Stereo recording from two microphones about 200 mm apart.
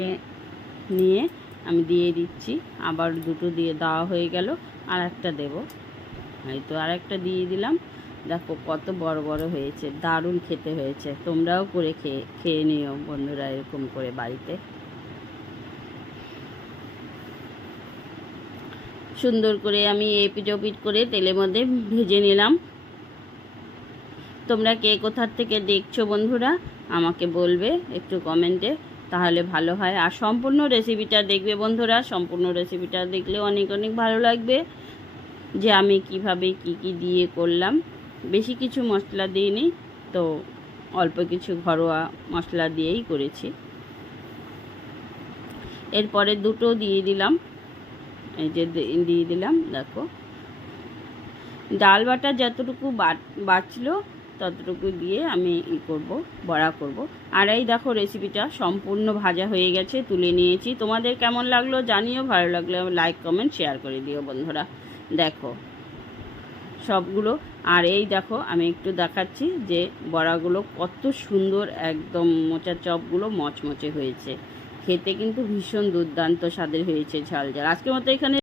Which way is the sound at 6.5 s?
5° left (ahead or behind).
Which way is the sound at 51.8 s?
10° left (ahead or behind).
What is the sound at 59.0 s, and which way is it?
Speech, 10° left (ahead or behind).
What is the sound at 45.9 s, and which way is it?
Speech, 10° left (ahead or behind).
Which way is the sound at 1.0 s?
10° left (ahead or behind).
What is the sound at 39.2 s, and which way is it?
Speech, 5° left (ahead or behind).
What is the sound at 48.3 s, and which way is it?
Speech, 5° left (ahead or behind).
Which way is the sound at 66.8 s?
10° left (ahead or behind).